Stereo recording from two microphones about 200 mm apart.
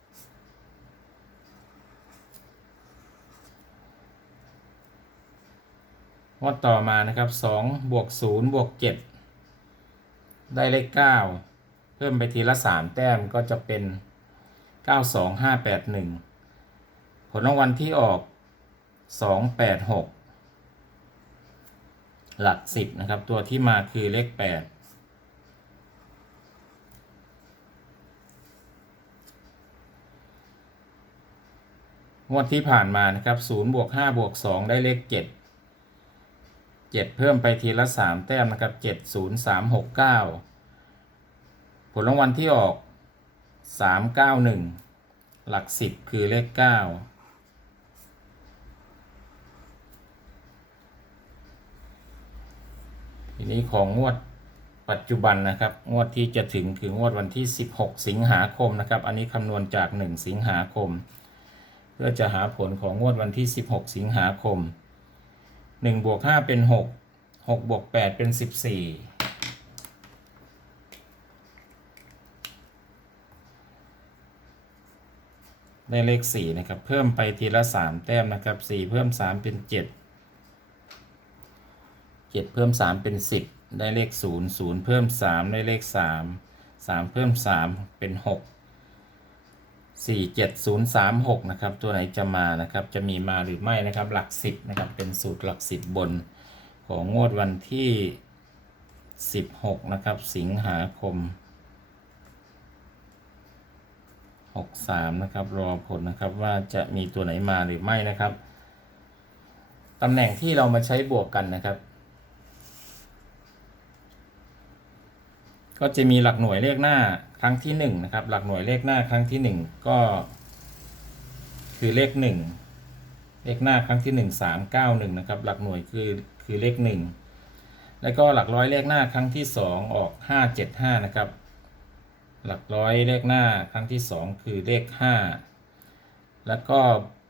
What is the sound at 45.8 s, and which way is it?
Speech, 25° right (ahead or behind).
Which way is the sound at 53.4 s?
20° right (ahead or behind).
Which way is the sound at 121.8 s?
25° right (ahead or behind).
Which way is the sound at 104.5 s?
25° right (ahead or behind).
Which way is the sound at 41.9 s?
20° right (ahead or behind).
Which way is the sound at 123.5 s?
30° right (ahead or behind).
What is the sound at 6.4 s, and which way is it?
Speech, 25° right (ahead or behind).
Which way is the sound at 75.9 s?
35° right (ahead or behind).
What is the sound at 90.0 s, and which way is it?
Speech, 25° right (ahead or behind).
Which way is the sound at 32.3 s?
25° right (ahead or behind).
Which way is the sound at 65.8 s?
30° right (ahead or behind).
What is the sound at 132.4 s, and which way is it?
Speech, 30° right (ahead or behind).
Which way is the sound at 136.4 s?
25° right (ahead or behind).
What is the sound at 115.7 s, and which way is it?
Speech, 30° right (ahead or behind).